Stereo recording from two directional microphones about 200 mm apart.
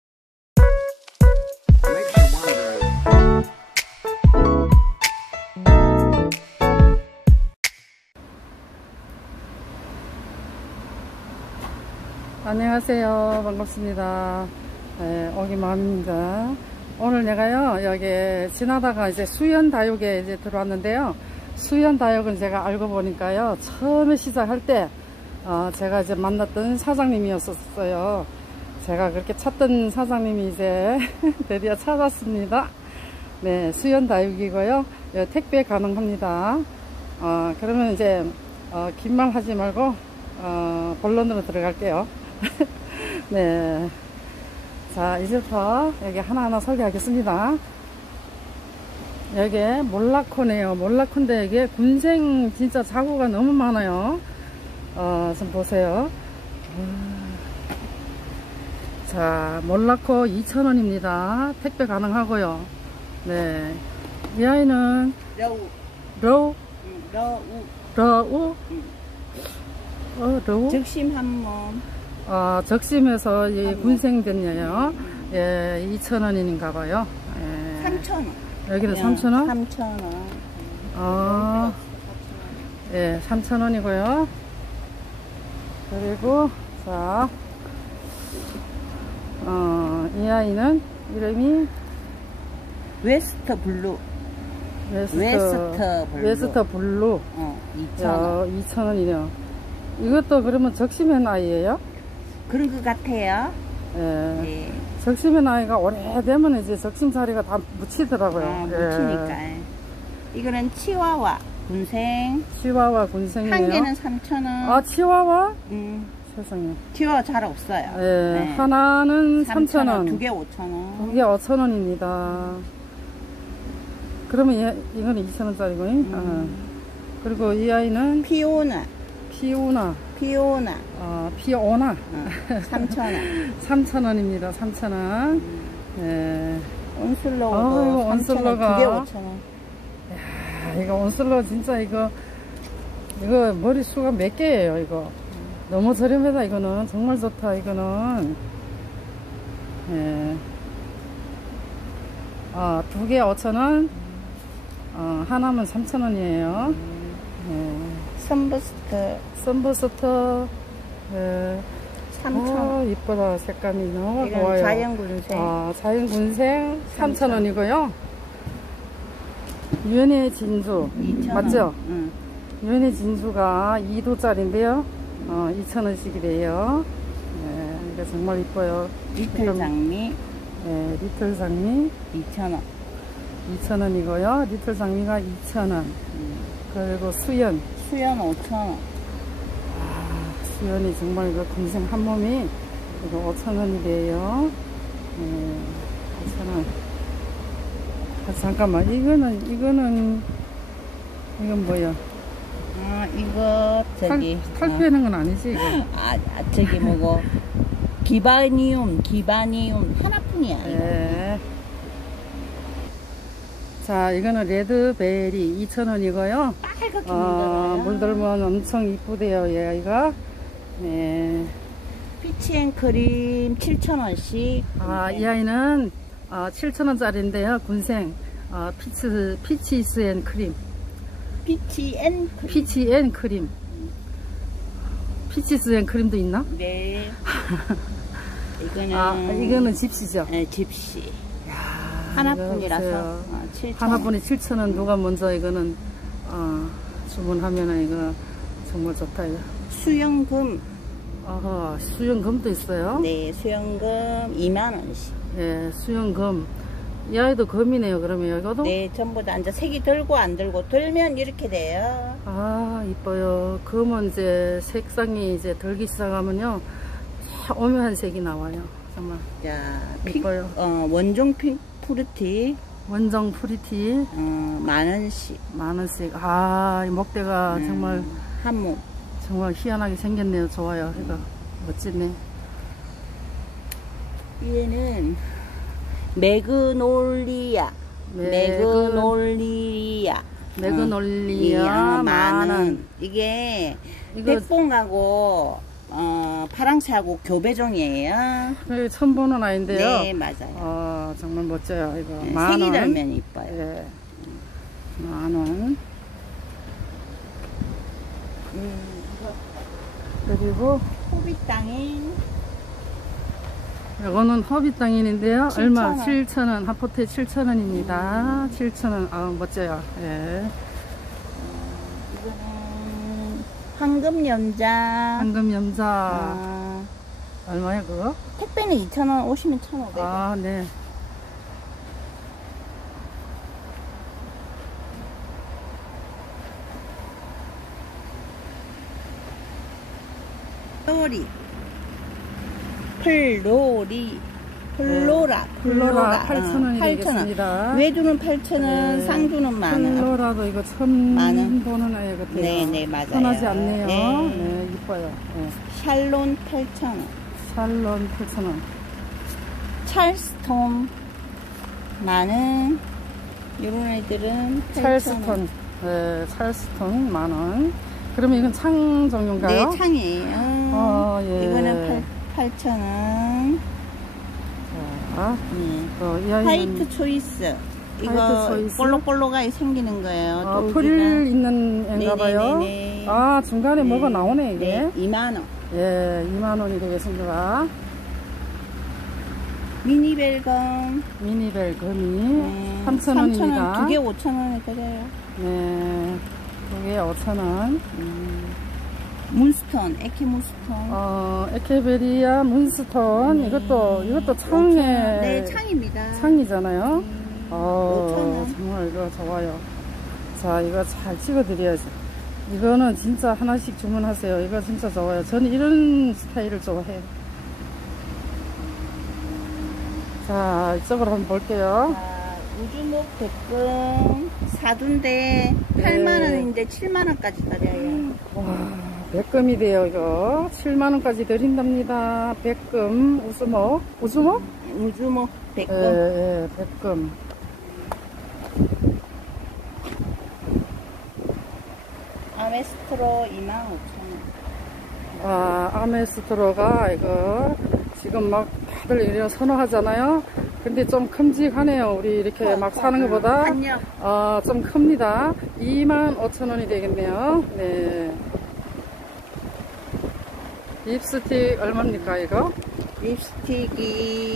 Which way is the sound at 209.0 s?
25° left (ahead or behind).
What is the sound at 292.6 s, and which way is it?
Speech, 45° left (ahead or behind).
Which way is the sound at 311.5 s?
30° right (ahead or behind).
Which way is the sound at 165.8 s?
5° right (ahead or behind).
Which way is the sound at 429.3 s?
10° right (ahead or behind).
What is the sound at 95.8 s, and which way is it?
Speech, 15° left (ahead or behind).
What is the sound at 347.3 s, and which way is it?
Speech, 10° right (ahead or behind).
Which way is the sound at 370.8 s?
5° right (ahead or behind).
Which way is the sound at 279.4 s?
5° right (ahead or behind).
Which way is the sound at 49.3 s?
5° right (ahead or behind).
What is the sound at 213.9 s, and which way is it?
Speech, centre (ahead or behind).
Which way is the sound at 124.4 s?
10° right (ahead or behind).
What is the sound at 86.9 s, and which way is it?
Speech, 5° right (ahead or behind).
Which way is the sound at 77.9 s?
45° left (ahead or behind).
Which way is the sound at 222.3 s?
55° left (ahead or behind).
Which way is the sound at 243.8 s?
10° right (ahead or behind).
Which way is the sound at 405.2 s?
45° left (ahead or behind).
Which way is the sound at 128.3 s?
15° left (ahead or behind).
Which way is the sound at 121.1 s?
5° right (ahead or behind).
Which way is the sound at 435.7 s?
15° right (ahead or behind).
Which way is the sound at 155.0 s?
5° right (ahead or behind).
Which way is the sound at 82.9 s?
5° right (ahead or behind).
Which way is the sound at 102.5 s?
5° left (ahead or behind).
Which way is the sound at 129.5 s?
5° right (ahead or behind).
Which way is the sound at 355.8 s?
35° left (ahead or behind).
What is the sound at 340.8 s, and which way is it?
Speech, 50° left (ahead or behind).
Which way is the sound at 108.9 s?
Centre (ahead or behind).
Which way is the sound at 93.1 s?
10° left (ahead or behind).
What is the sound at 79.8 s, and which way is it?
Speech, 10° left (ahead or behind).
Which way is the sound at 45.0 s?
10° right (ahead or behind).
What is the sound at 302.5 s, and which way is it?
Speech, 50° left (ahead or behind).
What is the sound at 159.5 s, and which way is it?
Speech, 5° right (ahead or behind).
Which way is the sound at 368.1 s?
5° right (ahead or behind).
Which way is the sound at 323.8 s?
15° right (ahead or behind).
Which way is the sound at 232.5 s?
Centre (ahead or behind).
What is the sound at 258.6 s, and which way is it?
Speech, 35° left (ahead or behind).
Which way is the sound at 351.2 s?
25° left (ahead or behind).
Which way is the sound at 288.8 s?
20° left (ahead or behind).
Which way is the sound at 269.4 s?
50° left (ahead or behind).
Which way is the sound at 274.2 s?
40° left (ahead or behind).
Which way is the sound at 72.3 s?
5° right (ahead or behind).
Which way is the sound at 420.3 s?
Centre (ahead or behind).